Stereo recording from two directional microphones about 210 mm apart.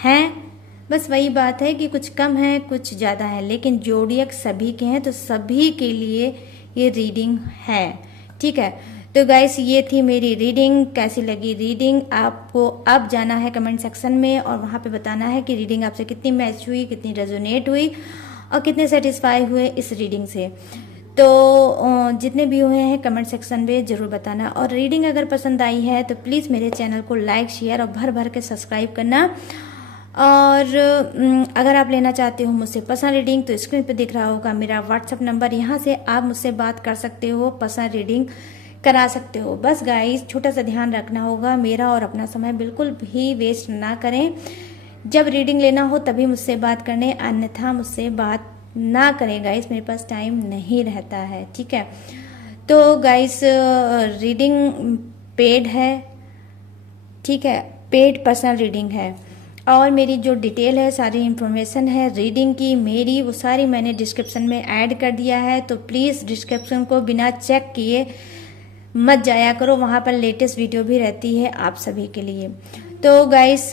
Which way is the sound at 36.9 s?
50° left (ahead or behind).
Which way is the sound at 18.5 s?
45° left (ahead or behind).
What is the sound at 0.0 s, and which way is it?
A woman's voice, 45° left (ahead or behind).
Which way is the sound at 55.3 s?
45° left (ahead or behind).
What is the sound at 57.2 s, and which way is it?
A woman's voice, 40° left (ahead or behind).